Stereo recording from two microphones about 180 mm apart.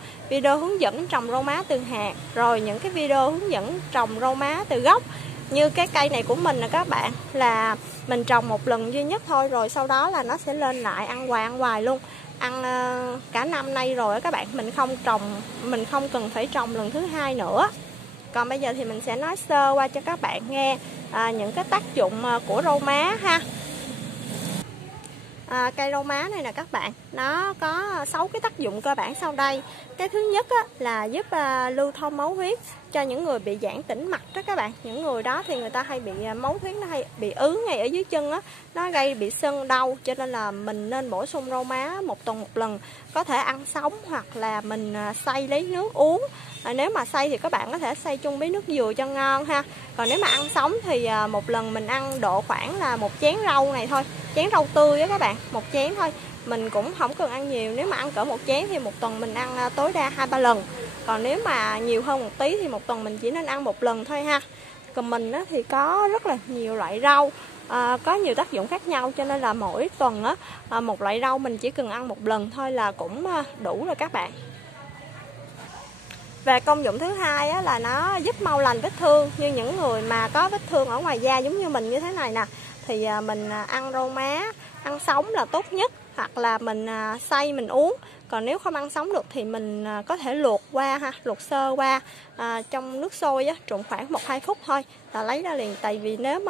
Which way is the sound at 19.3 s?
10° left (ahead or behind).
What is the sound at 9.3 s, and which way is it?
Speech, 25° left (ahead or behind).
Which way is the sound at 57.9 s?
5° left (ahead or behind).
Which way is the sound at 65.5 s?
20° right (ahead or behind).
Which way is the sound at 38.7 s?
5° left (ahead or behind).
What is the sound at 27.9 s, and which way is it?
Speech, 10° left (ahead or behind).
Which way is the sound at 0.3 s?
Centre (ahead or behind).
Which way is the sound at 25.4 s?
5° left (ahead or behind).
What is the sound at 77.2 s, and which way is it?
Speech, 15° left (ahead or behind).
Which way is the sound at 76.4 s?
10° left (ahead or behind).